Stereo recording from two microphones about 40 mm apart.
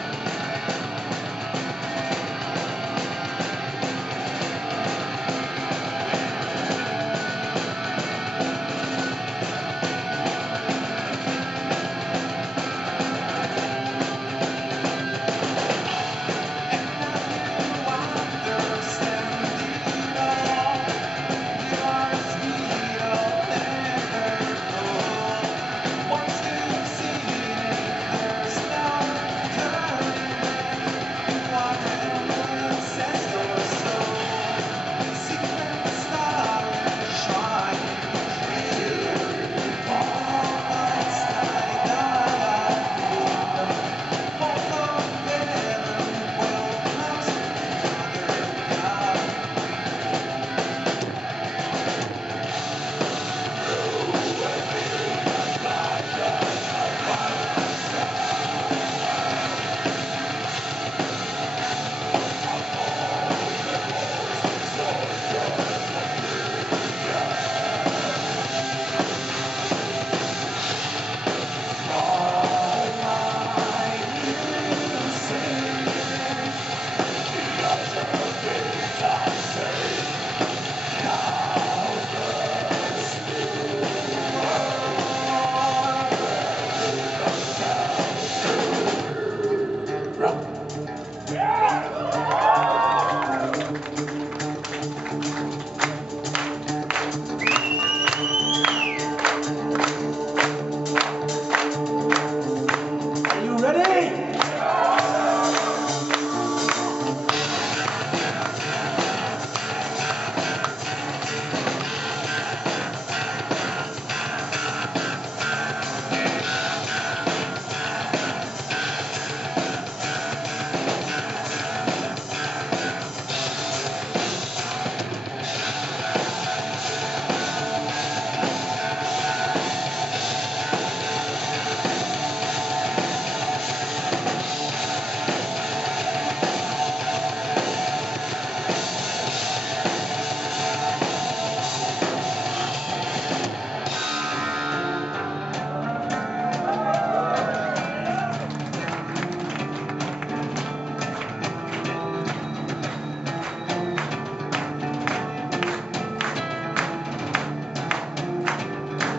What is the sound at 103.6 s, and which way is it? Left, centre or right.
Music, centre.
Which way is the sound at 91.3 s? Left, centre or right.
Centre.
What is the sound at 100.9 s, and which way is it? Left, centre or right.
Music, right.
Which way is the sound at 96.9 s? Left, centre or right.
Right.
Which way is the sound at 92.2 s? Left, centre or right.
Right.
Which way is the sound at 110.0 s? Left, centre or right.
Centre.